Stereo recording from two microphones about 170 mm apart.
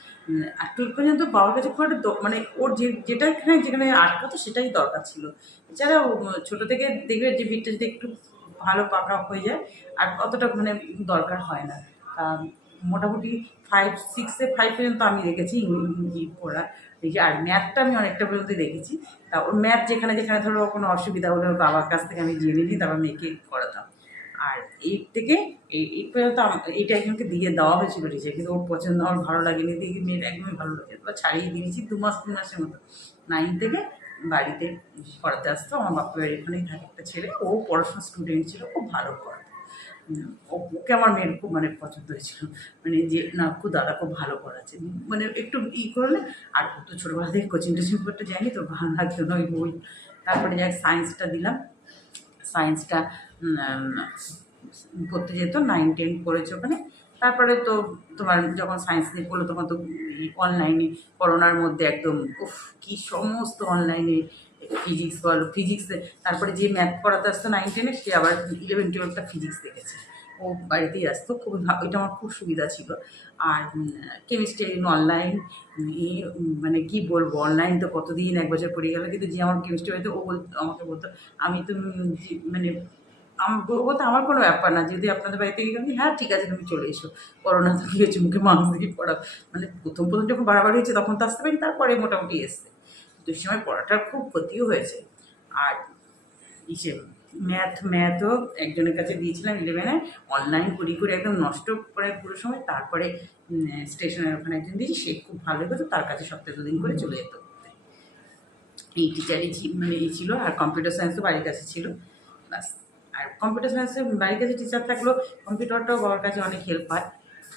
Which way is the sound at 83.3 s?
15° left (ahead or behind).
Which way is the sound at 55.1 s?
20° left (ahead or behind).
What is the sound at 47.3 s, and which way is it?
Speech, 20° left (ahead or behind).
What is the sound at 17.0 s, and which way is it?
A man's voice, 20° left (ahead or behind).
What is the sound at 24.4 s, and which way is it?
A woman's voice, 20° left (ahead or behind).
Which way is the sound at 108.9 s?
15° left (ahead or behind).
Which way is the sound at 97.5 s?
20° left (ahead or behind).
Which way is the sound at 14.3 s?
15° left (ahead or behind).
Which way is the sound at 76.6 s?
20° left (ahead or behind).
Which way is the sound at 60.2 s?
20° left (ahead or behind).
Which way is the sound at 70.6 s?
15° left (ahead or behind).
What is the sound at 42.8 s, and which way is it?
A woman's voice, 20° left (ahead or behind).